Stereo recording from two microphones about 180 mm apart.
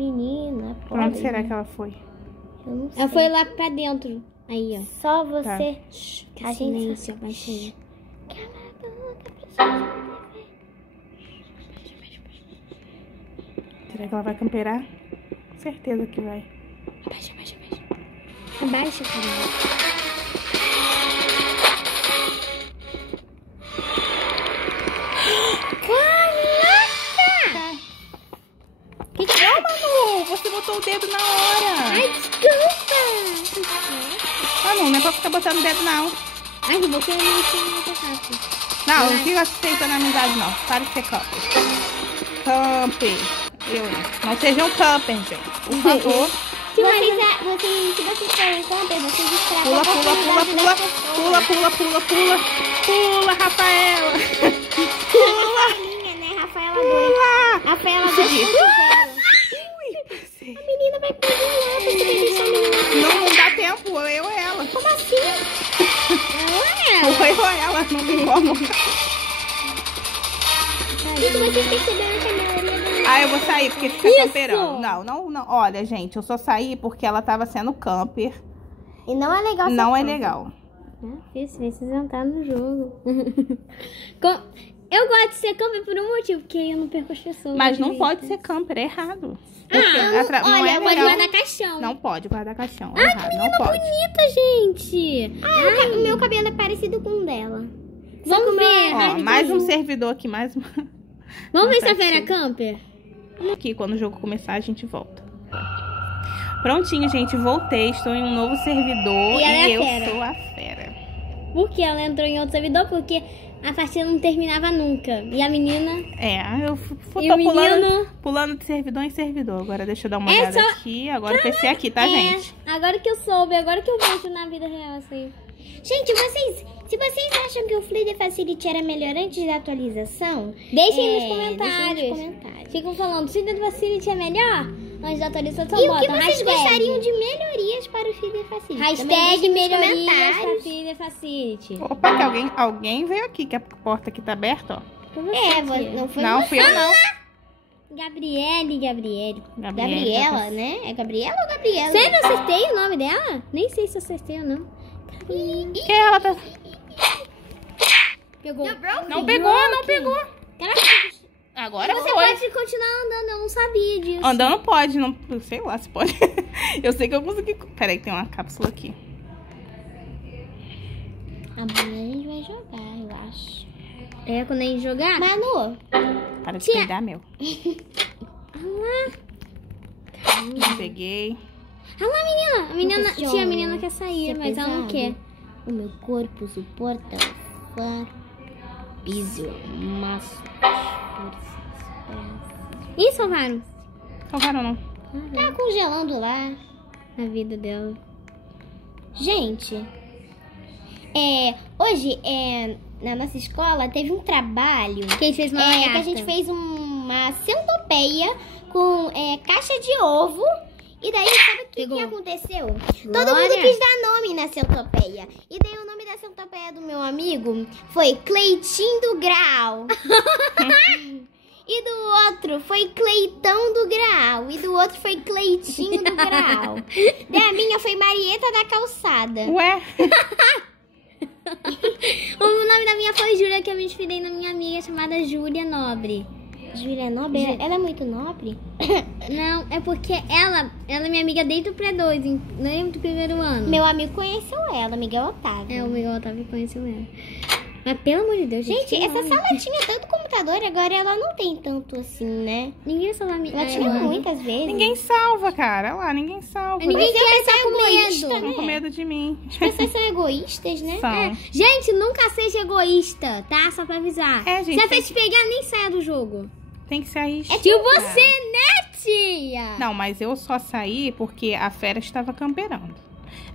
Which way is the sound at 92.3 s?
15° right (ahead or behind).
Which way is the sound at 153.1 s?
30° left (ahead or behind).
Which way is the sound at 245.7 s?
45° left (ahead or behind).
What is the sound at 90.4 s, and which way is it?
Speech, 55° right (ahead or behind).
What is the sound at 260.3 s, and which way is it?
Speech, 50° right (ahead or behind).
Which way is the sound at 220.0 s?
35° left (ahead or behind).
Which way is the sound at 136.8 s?
45° right (ahead or behind).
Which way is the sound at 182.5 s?
35° left (ahead or behind).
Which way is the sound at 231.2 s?
40° left (ahead or behind).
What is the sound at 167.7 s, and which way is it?
A woman's voice, 10° right (ahead or behind).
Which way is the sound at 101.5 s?
35° left (ahead or behind).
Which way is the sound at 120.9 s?
5° right (ahead or behind).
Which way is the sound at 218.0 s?
45° right (ahead or behind).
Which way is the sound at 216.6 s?
40° right (ahead or behind).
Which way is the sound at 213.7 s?
40° right (ahead or behind).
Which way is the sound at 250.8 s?
45° right (ahead or behind).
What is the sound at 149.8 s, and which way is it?
A woman's voice, 45° right (ahead or behind).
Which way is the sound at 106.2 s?
Centre (ahead or behind).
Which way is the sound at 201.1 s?
50° right (ahead or behind).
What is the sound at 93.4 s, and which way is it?
A child's voice, 20° left (ahead or behind).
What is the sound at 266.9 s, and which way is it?
A woman's voice, 5° right (ahead or behind).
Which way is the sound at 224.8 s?
45° right (ahead or behind).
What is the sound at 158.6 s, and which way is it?
A woman's voice, 25° right (ahead or behind).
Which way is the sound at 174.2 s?
45° left (ahead or behind).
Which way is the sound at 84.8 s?
30° left (ahead or behind).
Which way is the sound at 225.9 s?
45° left (ahead or behind).